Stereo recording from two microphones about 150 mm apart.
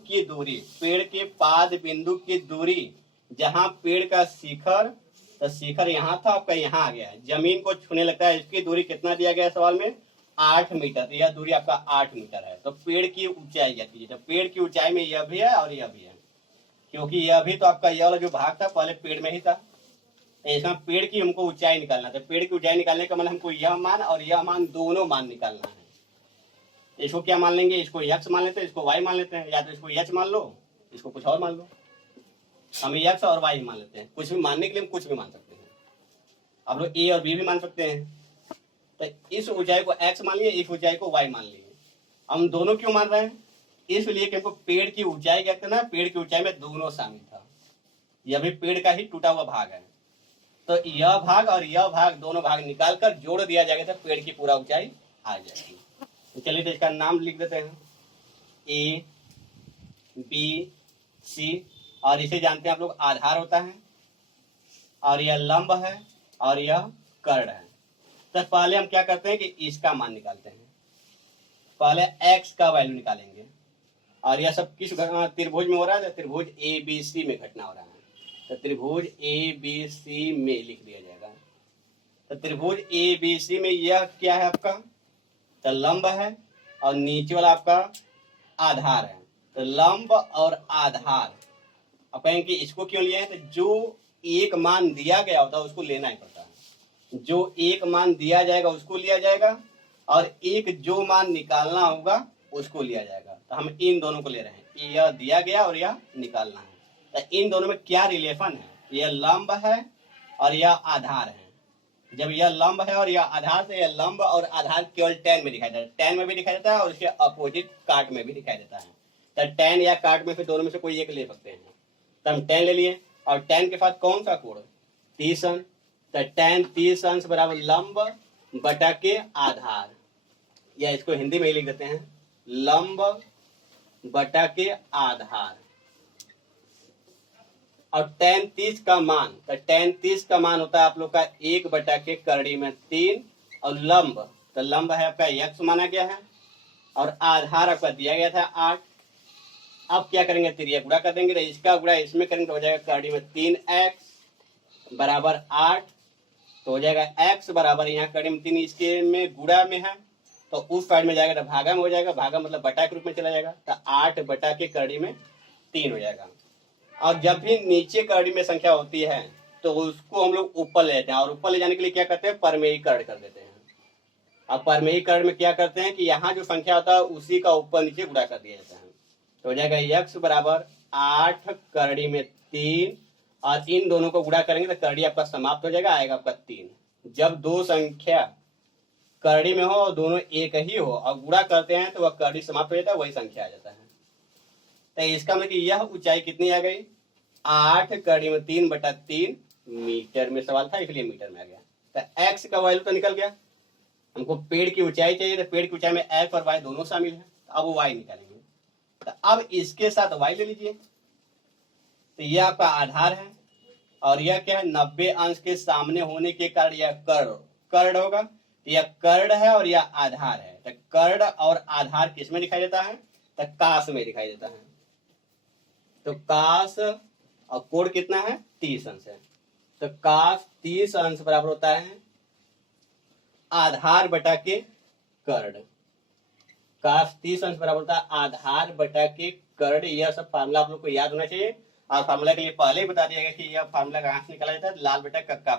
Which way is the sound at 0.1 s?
35° right (ahead or behind).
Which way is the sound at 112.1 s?
40° right (ahead or behind).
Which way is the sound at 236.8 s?
35° right (ahead or behind).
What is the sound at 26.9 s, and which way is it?
Speech, 35° right (ahead or behind).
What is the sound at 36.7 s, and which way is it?
Speech, 35° right (ahead or behind).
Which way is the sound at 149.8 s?
35° right (ahead or behind).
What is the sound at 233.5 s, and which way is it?
A man's voice, 30° right (ahead or behind).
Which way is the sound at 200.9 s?
35° right (ahead or behind).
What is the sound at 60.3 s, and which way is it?
A man's voice, 35° right (ahead or behind).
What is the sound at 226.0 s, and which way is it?
A man's voice, 45° right (ahead or behind).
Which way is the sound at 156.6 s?
35° right (ahead or behind).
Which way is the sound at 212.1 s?
40° right (ahead or behind).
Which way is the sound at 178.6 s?
35° right (ahead or behind).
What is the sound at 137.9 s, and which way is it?
Speech, 30° right (ahead or behind).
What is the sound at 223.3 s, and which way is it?
A man's voice, 40° right (ahead or behind).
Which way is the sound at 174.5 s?
35° right (ahead or behind).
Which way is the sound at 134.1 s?
30° right (ahead or behind).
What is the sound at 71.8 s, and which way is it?
Speech, 40° right (ahead or behind).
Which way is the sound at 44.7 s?
40° right (ahead or behind).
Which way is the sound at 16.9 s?
40° right (ahead or behind).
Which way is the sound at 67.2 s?
40° right (ahead or behind).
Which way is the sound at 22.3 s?
40° right (ahead or behind).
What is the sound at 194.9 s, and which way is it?
Speech, 35° right (ahead or behind).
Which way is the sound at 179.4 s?
30° right (ahead or behind).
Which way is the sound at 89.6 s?
40° right (ahead or behind).